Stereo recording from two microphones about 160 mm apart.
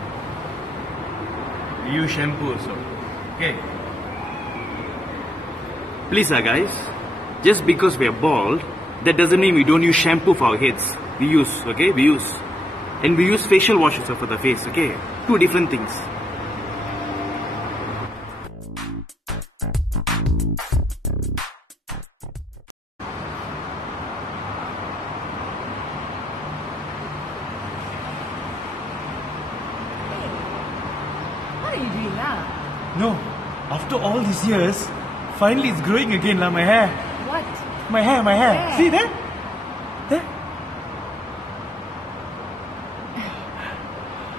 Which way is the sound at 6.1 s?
5° left (ahead or behind).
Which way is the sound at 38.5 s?
15° left (ahead or behind).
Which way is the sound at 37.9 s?
5° right (ahead or behind).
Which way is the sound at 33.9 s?
10° right (ahead or behind).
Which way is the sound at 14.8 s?
Centre (ahead or behind).